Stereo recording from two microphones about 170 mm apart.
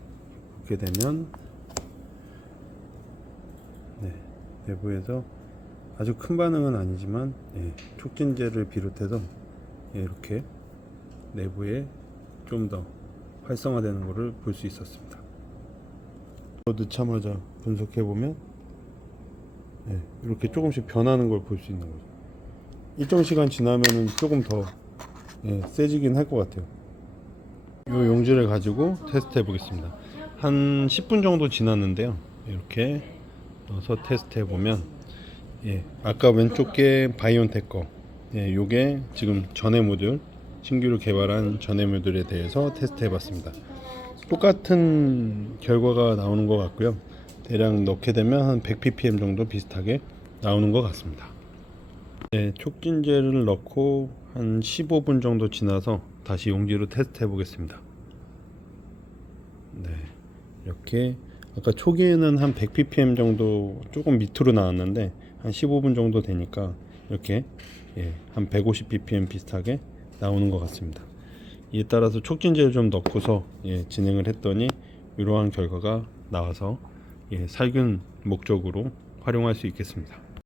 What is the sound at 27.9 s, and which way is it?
Speech, 5° left (ahead or behind).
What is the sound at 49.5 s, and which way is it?
Speech, 15° right (ahead or behind).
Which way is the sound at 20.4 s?
5° right (ahead or behind).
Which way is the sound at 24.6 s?
Centre (ahead or behind).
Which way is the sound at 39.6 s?
20° right (ahead or behind).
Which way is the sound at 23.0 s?
5° right (ahead or behind).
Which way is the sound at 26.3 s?
5° left (ahead or behind).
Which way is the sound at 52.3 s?
5° right (ahead or behind).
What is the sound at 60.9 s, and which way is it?
Speech, 35° right (ahead or behind).